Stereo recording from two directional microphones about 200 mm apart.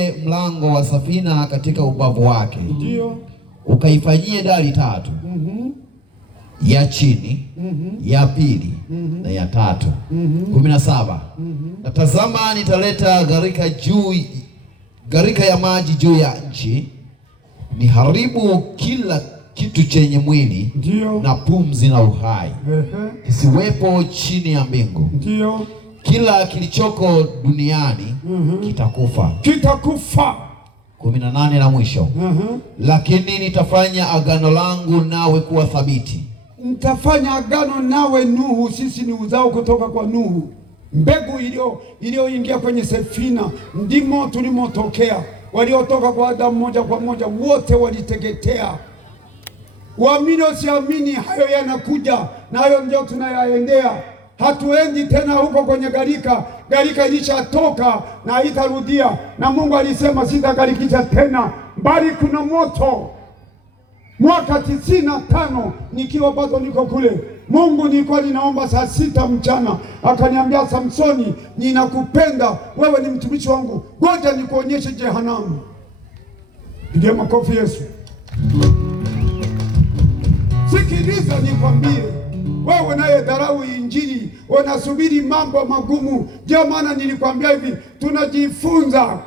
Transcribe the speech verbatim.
mlango wa safina katika ubavu wake. Ndio. Ukaifanyie dari tatu. Mhm. Ya chini, mm-hmm. ya pili, mm-hmm. na ya tatu. Mm-hmm. kumi na saba. Mm-hmm. Na tazama nitaleta gharika juu gharika ya maji juu ya nchi, ni haribu kila kitu chenye mwili. Ndio. Na pumzi na uhai. Uh-huh. Kisiwepo chini ya mbingu. Ndio. Kila kilichoko duniani mm-hmm. kitakufa. Kitakufa. kumi na nane na mwisho. Uh-huh. Lakini nitafanya agano langu nawe kuwa thabiti. Nitafanya agano nawe Nuhu. Sisi ni uzao kutoka kwa Nuhu, mbegu iliyo iliyoingia kwenye safina, ndimo tulimotokea. Waliotoka kwa Adamu moja kwa moja wote waliteketea. Waamini usiamini, hayo yanakuja na hayo ndio tunayaendea. Hatuendi tena huko kwenye gharika. Gharika ilishatoka na haitarudia, na Mungu alisema sitagharikisha tena, bali kuna moto. Mwaka tisini na tano nikiwa bado niko kule, Mungu nilikuwa ninaomba saa sita mchana, akaniambia Samsoni, ninakupenda, wewe ni mtumishi wangu, ngoja nikuonyeshe jehanamu. Pigia makofi Yesu. Sikiliza nikwambie, wewe naye dharau injili, unasubiri mambo magumu. Ndio maana nilikwambia hivi, tunajifunza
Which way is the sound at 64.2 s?
10° right (ahead or behind).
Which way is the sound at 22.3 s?
25° right (ahead or behind).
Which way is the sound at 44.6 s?
25° right (ahead or behind).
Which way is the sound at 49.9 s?
25° right (ahead or behind).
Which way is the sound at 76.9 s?
20° right (ahead or behind).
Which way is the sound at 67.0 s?
20° right (ahead or behind).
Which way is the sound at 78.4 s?
20° right (ahead or behind).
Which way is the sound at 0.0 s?
25° right (ahead or behind).